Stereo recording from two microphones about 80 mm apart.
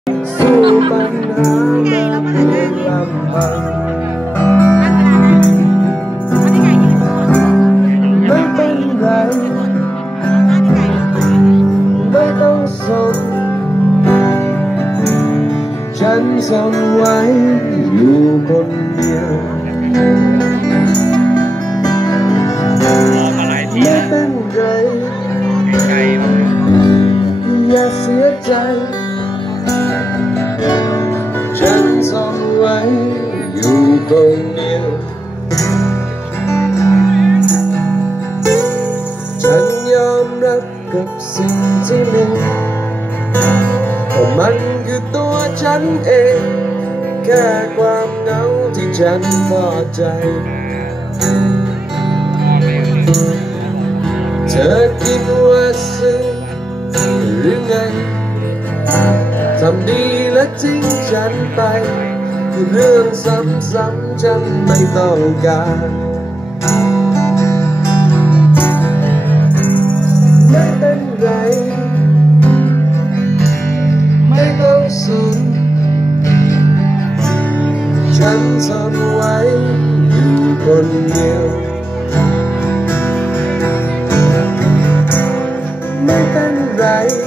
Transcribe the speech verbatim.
สู้ปัญหามาเพียงลำพังไม่เป็นไรไม่ต้องสนฉันทนไว้อยู่คนเดียวไม่เป็นไรอย่าเสียใจฉันทนไว้อยู่คนเดียวฉันยอมรับกับสิ่งที่มีเพราะมันคือตัวฉันเองแค่ความเหงาที่ฉันพอใจเธอคิดว่าซึ้งหรือไงทำดีและทิ้งฉันไปคือเรื่องซ้ำๆฉันไม่ต้องการไม่เป็นไรไม่ต้องสนฉันทนไว้อยู่คนเดียวไม่เป็นไร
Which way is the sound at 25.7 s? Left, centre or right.
Left.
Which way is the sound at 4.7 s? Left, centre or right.
Centre.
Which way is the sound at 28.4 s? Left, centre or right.
Left.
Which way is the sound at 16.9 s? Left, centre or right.
Left.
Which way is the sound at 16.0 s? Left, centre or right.
Left.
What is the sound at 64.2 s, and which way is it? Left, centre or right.
Music, left.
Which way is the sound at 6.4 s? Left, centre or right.
Centre.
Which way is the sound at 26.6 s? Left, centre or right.
Left.